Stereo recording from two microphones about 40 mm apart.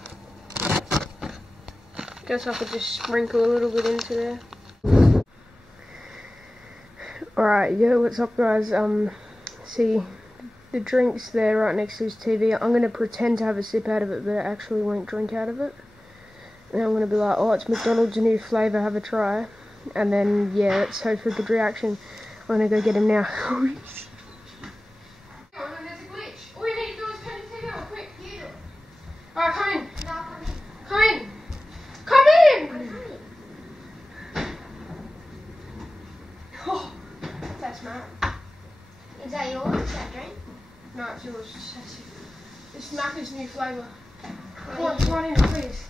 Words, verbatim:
Guess I could just sprinkle a little bit into there. Alright, yo, what's up guys? Um, see, the drink's there right next to his T V. I'm going to pretend to have a sip out of it, but I actually won't drink out of it. And I'm going to be like, oh, it's McDonald's new flavour, have a try. And then, yeah, let's hope for a good reaction. I'm going to go get him now. Alright, come in. Come in. Come in! Oh, that's mine. Is that yours, that drink? No, it's yours. This Macca's new flavour. Come on, come on in, please.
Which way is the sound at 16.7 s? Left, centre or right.
Centre.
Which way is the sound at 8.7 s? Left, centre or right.
Right.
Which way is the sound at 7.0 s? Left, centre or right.
Centre.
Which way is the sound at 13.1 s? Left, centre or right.
Centre.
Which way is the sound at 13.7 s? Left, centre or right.
Right.